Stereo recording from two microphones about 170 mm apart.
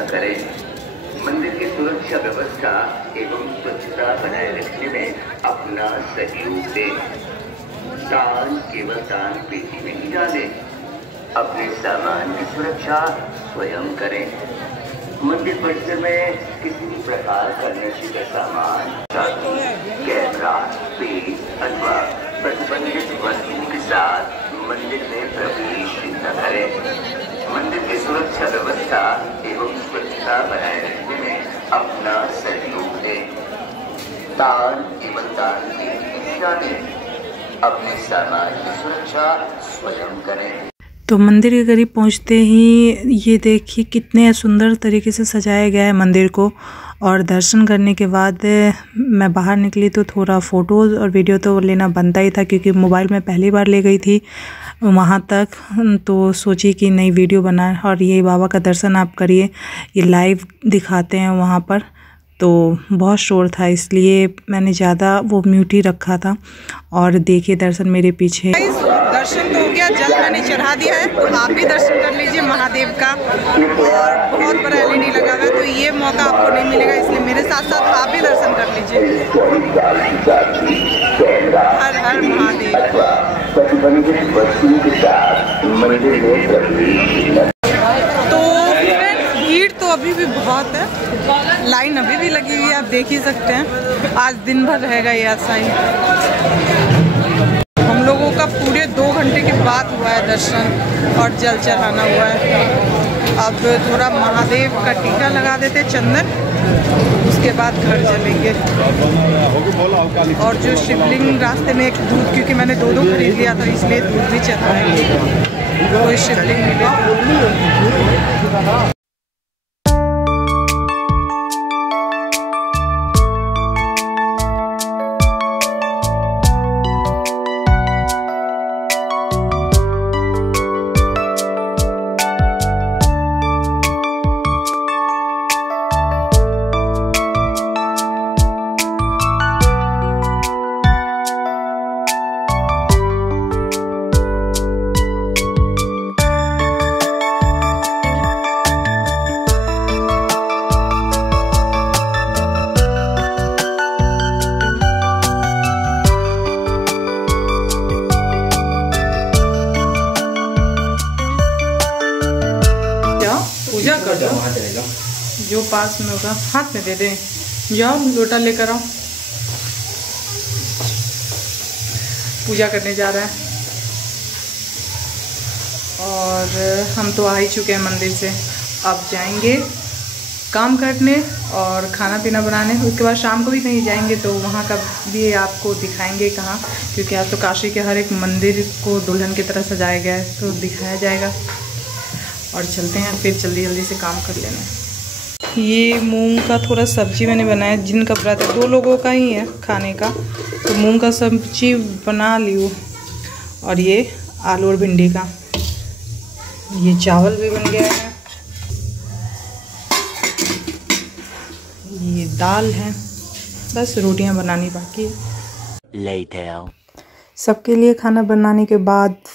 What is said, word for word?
करें। मंदिर की सुरक्षा व्यवस्था एवं स्वच्छता बनाए रखने में अपना सहयोग दें। दान केवल दान पेटी में ही डालें, अपने सामान की सुरक्षा स्वयं करें। मंदिर परिसर में किसी भी प्रकार का नशे का सामान, कैमरा, पेट अथवा प्रतिबंधित वस्तुओं के साथ मंदिर में प्रवेश न करें। मंदिर की सुरक्षा व्यवस्था एवं स्वच्छता बनाए रखने में अपना सहयोग दें। दान केवल दान की जाने, अपने सामान की सुरक्षा स्वयं करें। तो मंदिर के करीब पहुंचते ही ये देखिए कितने सुंदर तरीके से सजाया गया है मंदिर को। और दर्शन करने के बाद मैं बाहर निकली तो थोड़ा फ़ोटोज़ और वीडियो तो लेना बनता ही था, क्योंकि मोबाइल में पहली बार ले गई थी वहाँ तक, तो सोची कि नई वीडियो बनाए। और ये बाबा का दर्शन आप करिए, ये लाइव दिखाते हैं वहाँ पर, तो बहुत शोर था इसलिए मैंने ज़्यादा वो म्यूट ही रखा था। और देखिए दर्शन मेरे पीछे। दर्शन तो हो गया, जल मैंने चढ़ा दिया है, तो आप भी दर्शन कर लीजिए महादेव का। और बहुत बड़ा एल ई डी लगा हुआ है, तो ये मौका आपको नहीं मिलेगा, इसलिए मेरे साथ साथ आप भी दर्शन कर लीजिए। हर हर महादेव। अभी भी बहुत है, लाइन अभी भी लगी हुई है, आप देख ही सकते हैं। आज दिन भर रहेगा ये ऐसा ही। हम लोगों का पूरे दो घंटे के बाद हुआ है दर्शन और जल चढ़ाना हुआ है। अब थोड़ा महादेव का टीका लगा देते चंदन, उसके बाद घर चलेंगे। और जो शिवलिंग रास्ते में एक दूध, क्योंकि मैंने दो दो खरीद लिया था इसलिए दूध भी चढ़ाएंगे, कोई शिवलिंग मिले। पूजा कर दो, जो पास में होगा हाथ में दे दें। जाओ लोटा लेकर आओ, पूजा करने जा रहा है। और हम तो आ ही चुके हैं मंदिर से, अब जाएंगे काम करने और खाना पीना बनाने। उसके बाद शाम को भी कहीं जाएंगे, तो वहाँ का भी आपको दिखाएंगे कहाँ, क्योंकि आज तो काशी के हर एक मंदिर को दुल्हन की तरह सजाया गया है, तो दिखाया जाएगा। और चलते हैं फिर जल्दी जल्दी से काम कर लेना। ये मूंग का थोड़ा सब्जी मैंने बनाया, जिनका व्रत है, दो लोगों का ही है खाने का, तो मूंग का सब्जी बना ली हूँ। और ये आलू और भिंडी का, ये चावल भी बन गया है, ये दाल है, बस रोटियां बनानी बाकी है। सबके लिए खाना बनाने के बाद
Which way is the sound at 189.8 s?
5° left (ahead or behind).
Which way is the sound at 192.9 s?
5° left (ahead or behind).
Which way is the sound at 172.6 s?
5° left (ahead or behind).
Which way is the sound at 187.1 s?
5° left (ahead or behind).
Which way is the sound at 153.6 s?
Centre (ahead or behind).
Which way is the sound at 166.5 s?
15° left (ahead or behind).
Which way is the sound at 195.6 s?
Centre (ahead or behind).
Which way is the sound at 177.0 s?
Centre (ahead or behind).